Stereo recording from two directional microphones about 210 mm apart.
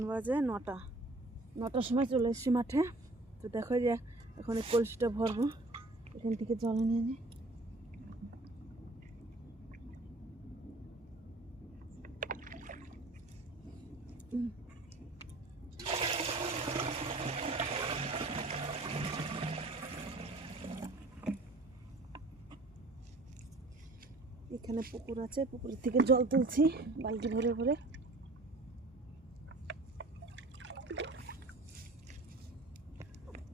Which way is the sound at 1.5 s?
25° right (ahead or behind).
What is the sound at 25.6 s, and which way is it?
Speech, 45° right (ahead or behind).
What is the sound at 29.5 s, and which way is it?
Liquid, 65° right (ahead or behind).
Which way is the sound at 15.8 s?
25° right (ahead or behind).